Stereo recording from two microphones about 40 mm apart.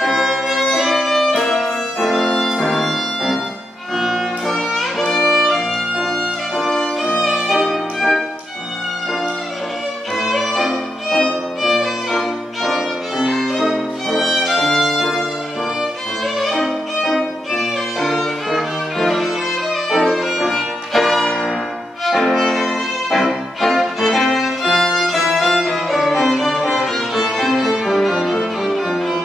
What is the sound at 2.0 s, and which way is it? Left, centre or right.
Music, centre.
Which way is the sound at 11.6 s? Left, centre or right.
Centre.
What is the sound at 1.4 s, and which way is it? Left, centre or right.
Music, centre.